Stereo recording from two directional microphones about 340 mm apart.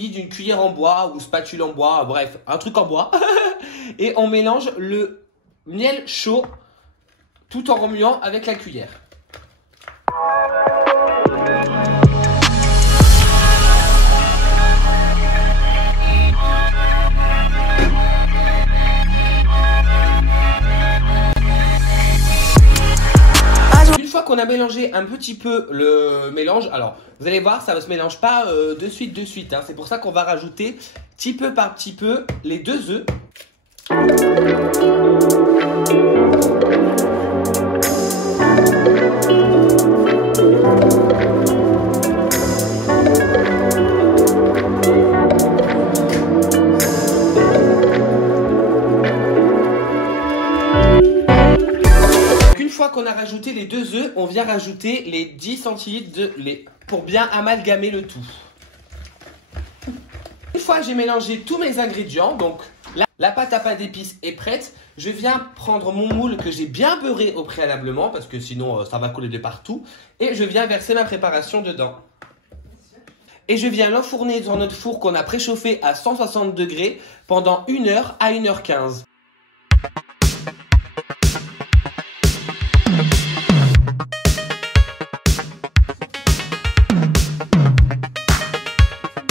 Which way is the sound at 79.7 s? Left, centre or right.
Centre.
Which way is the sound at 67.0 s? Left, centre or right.
Centre.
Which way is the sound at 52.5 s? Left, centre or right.
Left.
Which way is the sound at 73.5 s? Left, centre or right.
Centre.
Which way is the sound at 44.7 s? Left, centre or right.
Centre.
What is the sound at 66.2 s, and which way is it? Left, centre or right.
Speech, centre.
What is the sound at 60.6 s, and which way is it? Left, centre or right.
Speech, centre.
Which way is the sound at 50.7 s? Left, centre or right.
Centre.